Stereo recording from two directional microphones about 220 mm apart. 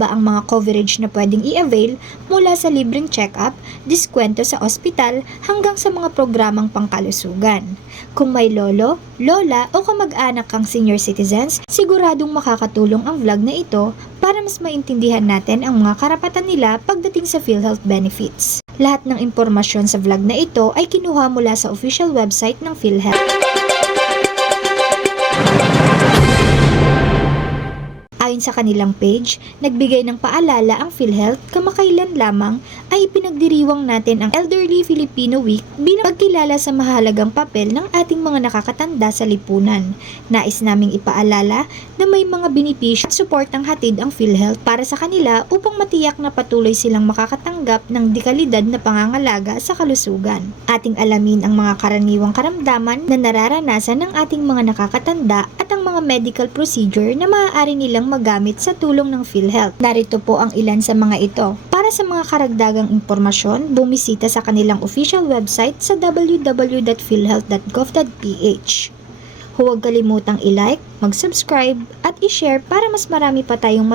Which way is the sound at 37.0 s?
35° right (ahead or behind).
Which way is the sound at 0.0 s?
30° right (ahead or behind).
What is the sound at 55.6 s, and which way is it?
A woman's voice, 30° right (ahead or behind).